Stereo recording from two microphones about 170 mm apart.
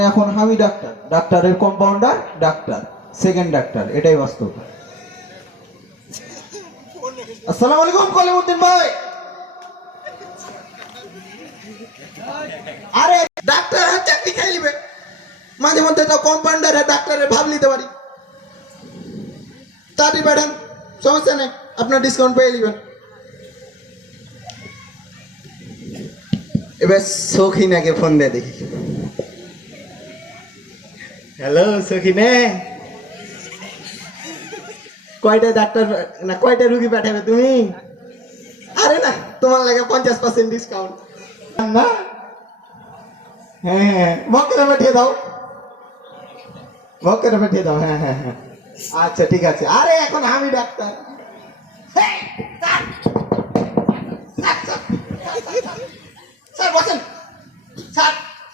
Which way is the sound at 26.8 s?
Centre (ahead or behind).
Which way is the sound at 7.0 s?
60° right (ahead or behind).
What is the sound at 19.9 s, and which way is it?
A man's voice, 25° left (ahead or behind).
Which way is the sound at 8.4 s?
15° left (ahead or behind).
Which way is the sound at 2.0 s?
15° left (ahead or behind).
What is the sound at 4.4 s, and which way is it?
Speech, 45° left (ahead or behind).